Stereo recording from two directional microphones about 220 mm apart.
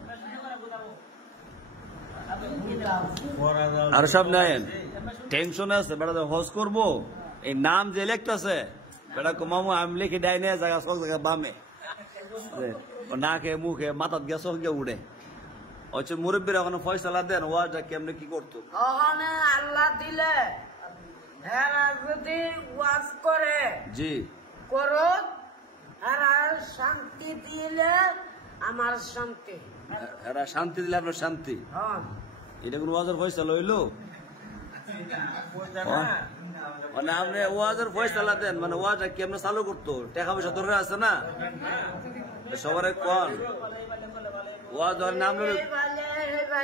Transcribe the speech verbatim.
আর সব নেন টেনশনে আছে বেটা হজ করবো এই নাম যে লিখতেছে বেটা কমামো আমি লিখি ডাইনে জায়গা সব জায়গা বামে নাকে মুখে মাথাত গিয়ে চোখ গিয়ে উঠে হচ্ছে মুরব্বীর এখন ফয়সালা দেন ওয়াজটা কেমনে কি করতো ওখানে আল্লাহ দিলে হ্যাঁ যদি ওয়াজ করে জি করো আর শান্তি দিলে আমার শান্তি এরা শান্তি দিলে আপনার শান্তি এটা কোন ওয়াজের ফয়সালা হইলো মানে আপনি ওয়াজের ফয়সালা দেন মানে ওয়াজটা কেমনে চালু করতো টাকা পয়সা দরকার আছে না সবার কোন ওয়াজ নাম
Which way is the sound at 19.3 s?
20° left (ahead or behind).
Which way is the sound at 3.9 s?
10° right (ahead or behind).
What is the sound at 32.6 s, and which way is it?
A man's voice, 15° left (ahead or behind).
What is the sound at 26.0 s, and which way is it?
A woman's voice, 10° right (ahead or behind).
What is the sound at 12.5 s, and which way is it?
A man's voice, 10° right (ahead or behind).